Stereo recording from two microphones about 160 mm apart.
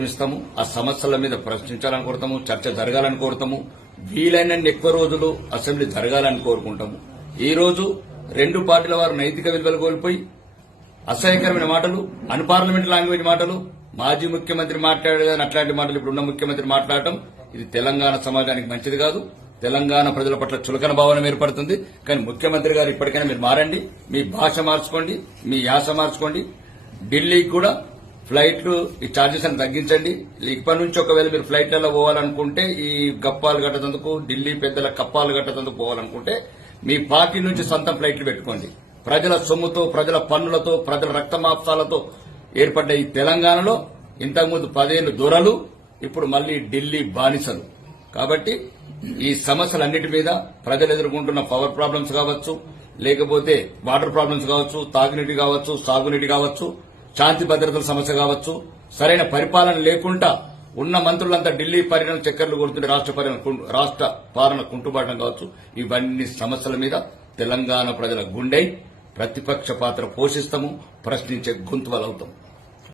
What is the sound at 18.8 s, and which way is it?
A man's voice, 10° left (ahead or behind).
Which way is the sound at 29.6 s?
10° left (ahead or behind).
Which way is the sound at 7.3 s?
10° left (ahead or behind).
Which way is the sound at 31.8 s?
10° left (ahead or behind).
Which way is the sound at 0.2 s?
10° left (ahead or behind).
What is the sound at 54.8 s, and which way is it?
A man's voice, 10° left (ahead or behind).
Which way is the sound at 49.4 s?
5° left (ahead or behind).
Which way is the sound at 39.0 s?
10° left (ahead or behind).